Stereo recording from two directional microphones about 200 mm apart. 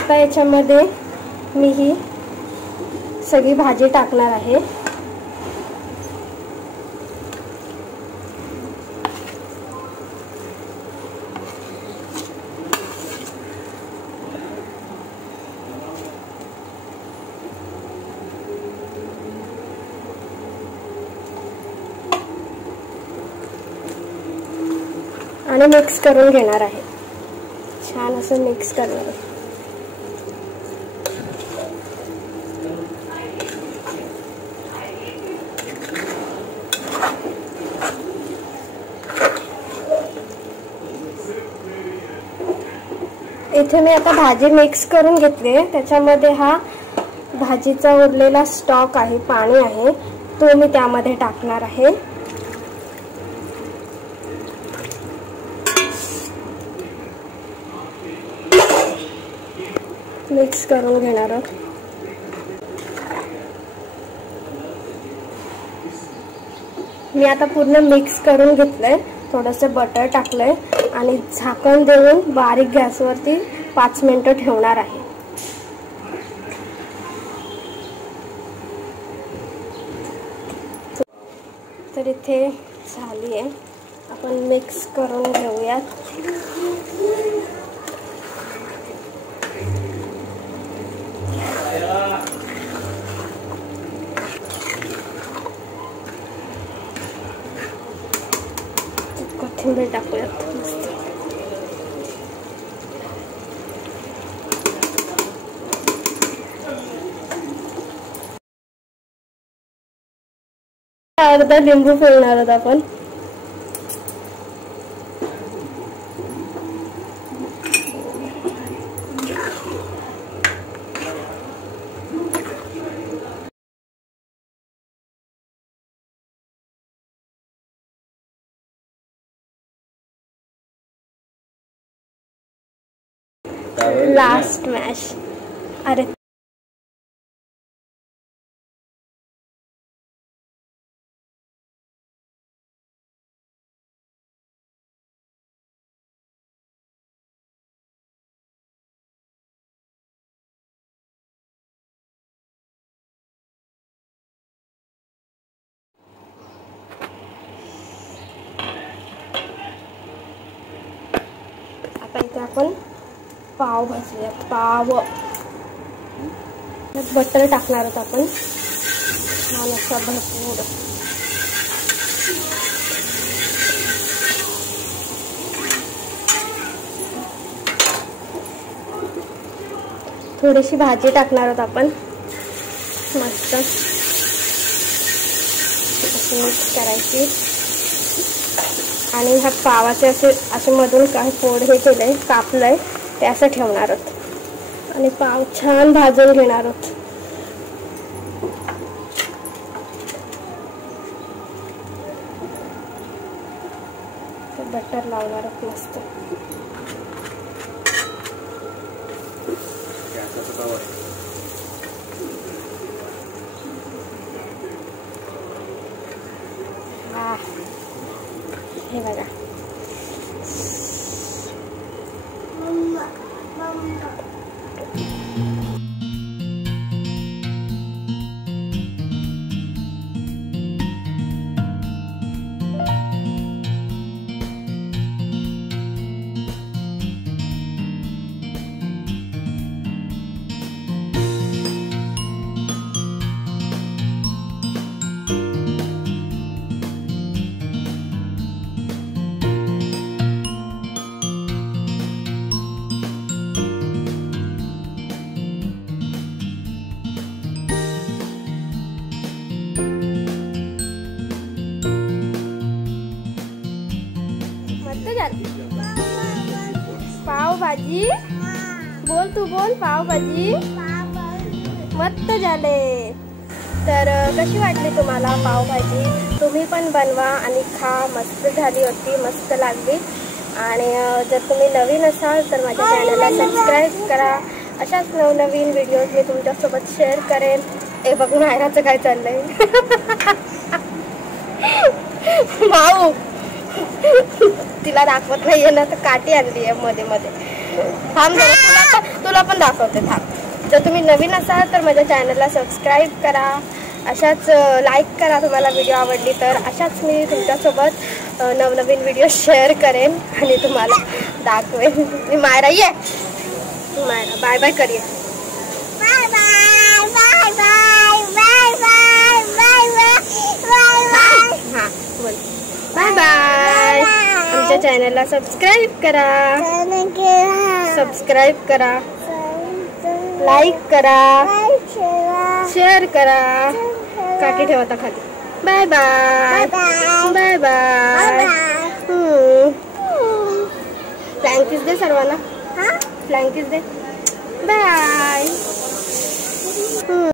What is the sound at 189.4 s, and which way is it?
Speech, centre (ahead or behind).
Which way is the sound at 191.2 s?
10° left (ahead or behind).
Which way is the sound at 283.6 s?
5° left (ahead or behind).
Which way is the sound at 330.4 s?
Centre (ahead or behind).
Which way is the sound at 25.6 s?
5° left (ahead or behind).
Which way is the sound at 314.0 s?
Centre (ahead or behind).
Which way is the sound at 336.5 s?
5° left (ahead or behind).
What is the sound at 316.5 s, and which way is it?
Child singing, 35° left (ahead or behind).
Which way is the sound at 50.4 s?
5° left (ahead or behind).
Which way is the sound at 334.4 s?
Centre (ahead or behind).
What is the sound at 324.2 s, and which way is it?
Speech, 5° left (ahead or behind).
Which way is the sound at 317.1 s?
20° left (ahead or behind).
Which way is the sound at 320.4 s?
15° left (ahead or behind).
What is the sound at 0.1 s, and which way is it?
A woman's voice, 20° left (ahead or behind).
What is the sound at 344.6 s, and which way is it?
Speech, 10° right (ahead or behind).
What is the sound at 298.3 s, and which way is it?
A child's voice, 20° right (ahead or behind).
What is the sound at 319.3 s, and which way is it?
Child singing, 15° left (ahead or behind).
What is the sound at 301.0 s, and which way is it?
Speech, 5° left (ahead or behind).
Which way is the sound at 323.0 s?
5° right (ahead or behind).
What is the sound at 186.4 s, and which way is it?
Speech, 10° left (ahead or behind).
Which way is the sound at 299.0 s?
5° left (ahead or behind).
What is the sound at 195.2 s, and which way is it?
A woman's voice, 35° left (ahead or behind).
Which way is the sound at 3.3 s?
15° left (ahead or behind).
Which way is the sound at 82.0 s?
5° left (ahead or behind).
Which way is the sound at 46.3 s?
5° left (ahead or behind).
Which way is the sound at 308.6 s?
5° left (ahead or behind).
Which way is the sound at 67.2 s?
5° left (ahead or behind).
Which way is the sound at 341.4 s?
5° right (ahead or behind).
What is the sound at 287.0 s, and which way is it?
Speech, 10° left (ahead or behind).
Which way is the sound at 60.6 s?
20° left (ahead or behind).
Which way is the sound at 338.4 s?
10° left (ahead or behind).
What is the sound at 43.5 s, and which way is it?
A woman's voice, 25° left (ahead or behind).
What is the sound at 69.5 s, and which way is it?
Speech, 15° left (ahead or behind).